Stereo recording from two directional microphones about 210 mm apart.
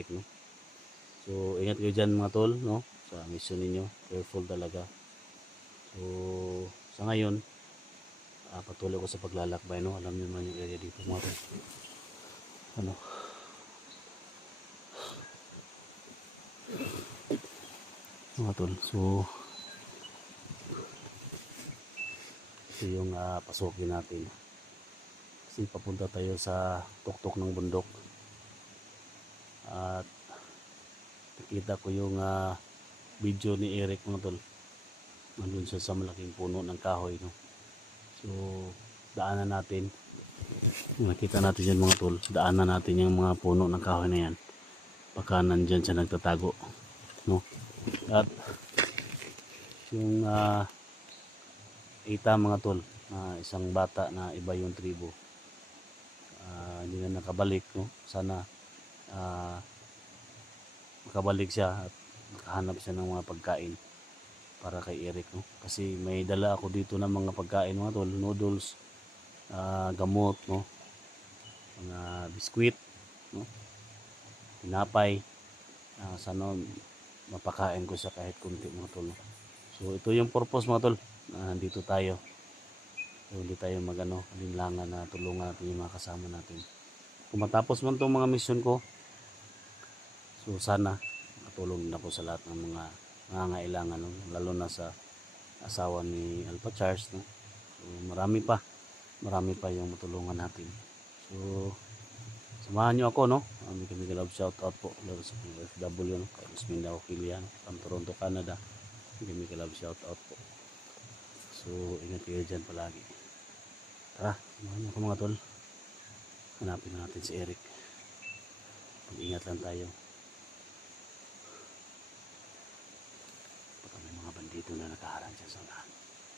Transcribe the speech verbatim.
no? So ingat kayo dyan mga tol, no? Sa mission ninyo, careful talaga. So sa ngayon, uh, patuloy ko sa paglalakbay, no? Alam niyo naman yung area dito mga tol. Ano? Mga tol, so ito yung uh, pasukin natin. Kasi papunta tayo sa tuktok ng bundok. At nakita ko yung uh, video ni Eric mga tol. Nandun siya sa malaking puno ng kahoy, no? So daanan natin. Nakita natin yan mga tol. Daanan natin yung mga puno ng kahoy na yan. Baka nandyan siya nagtatago, no? At yung uh, ita mga tol, na uh, isang bata na iba yung tribo, uh, hindi na nakabalik, no? Sana uh, makabalik siya at makahanap siya ng mga pagkain para kay Eric, no? Kasi may dala ako dito ng mga pagkain mga tol, noodles, uh, gamot, no? Mga biskwit, no? Tinapay, uh, sana mapakain ko siya kahit kunti mga tol, no? So ito yung purpose mga tol, uh, dito tayo. So hindi tayo magano, linlangan na tulungan natin yung mga kasama natin. Kung matapos man itong mga mission ko, so sana makatulong na po sa lahat ng mga nangangailangan, no? Lalo na sa asawa ni Alpha Charles, no? So marami pa, marami pa yung matulungan natin. So samahan nyo ako, no? Kami kami love shout out po lalo sa F W, no? Kay Miss Minda Okilian from Toronto, Canada. Kami love shout out po. So ingat kayo dyan palagi. Tara, samahan nyo ako mga tol. Hanapin natin si Eric. Mag-ingat lang tayo. Baka may mga bandito na nakaharang siya sa unahan.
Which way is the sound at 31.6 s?
Centre (ahead or behind).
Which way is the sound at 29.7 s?
Centre (ahead or behind).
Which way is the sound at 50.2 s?
5° left (ahead or behind).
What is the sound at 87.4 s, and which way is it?
Speech, 5° right (ahead or behind).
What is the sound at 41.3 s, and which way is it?
Speech, 10° left (ahead or behind).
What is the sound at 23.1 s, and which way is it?
Speech, 15° right (ahead or behind).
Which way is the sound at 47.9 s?
25° left (ahead or behind).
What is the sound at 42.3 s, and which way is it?
Speech, 5° left (ahead or behind).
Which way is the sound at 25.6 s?
15° right (ahead or behind).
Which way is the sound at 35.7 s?
5° right (ahead or behind).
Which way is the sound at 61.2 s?
Centre (ahead or behind).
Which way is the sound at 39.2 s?
Centre (ahead or behind).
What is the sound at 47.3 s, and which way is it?
Speech, 20° left (ahead or behind).